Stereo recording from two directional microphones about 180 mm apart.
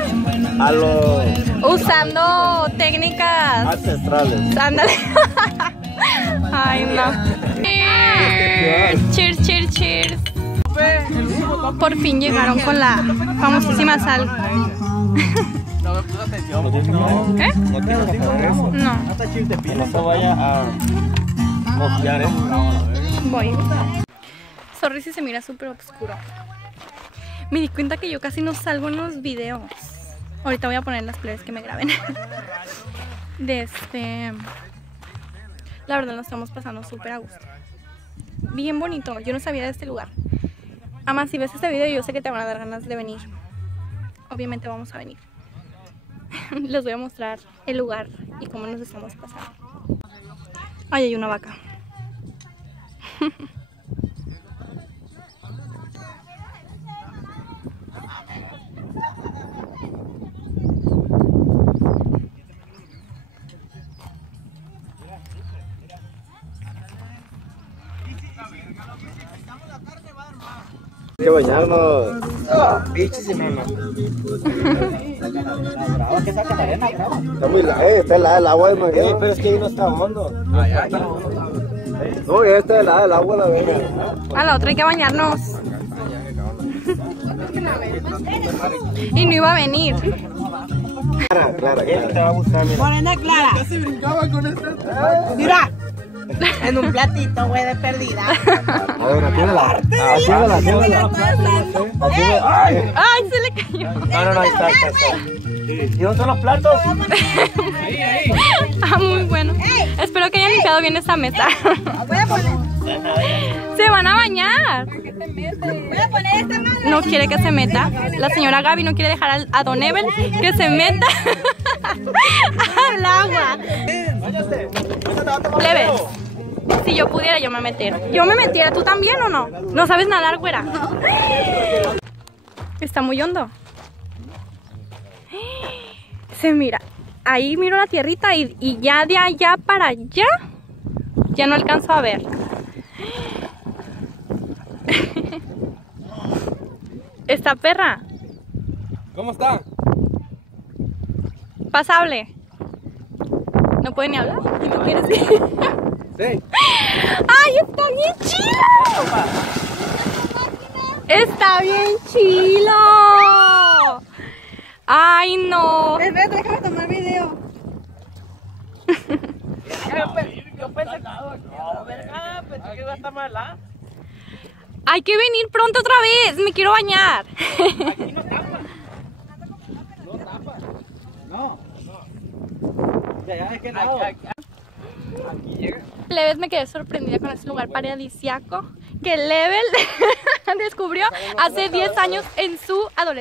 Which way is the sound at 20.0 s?
35° left (ahead or behind).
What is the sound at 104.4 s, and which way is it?
Speech, 40° left (ahead or behind).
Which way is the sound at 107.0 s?
5° right (ahead or behind).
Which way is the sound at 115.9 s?
55° right (ahead or behind).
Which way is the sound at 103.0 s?
Centre (ahead or behind).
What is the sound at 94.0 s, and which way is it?
Speech, 20° right (ahead or behind).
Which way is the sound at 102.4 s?
20° right (ahead or behind).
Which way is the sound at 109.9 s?
Centre (ahead or behind).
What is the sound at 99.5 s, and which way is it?
Speech, 40° right (ahead or behind).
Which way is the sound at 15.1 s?
5° left (ahead or behind).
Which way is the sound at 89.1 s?
10° left (ahead or behind).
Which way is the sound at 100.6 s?
50° right (ahead or behind).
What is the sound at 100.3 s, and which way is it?
Speech, 15° right (ahead or behind).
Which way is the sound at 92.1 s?
40° left (ahead or behind).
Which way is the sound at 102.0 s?
5° left (ahead or behind).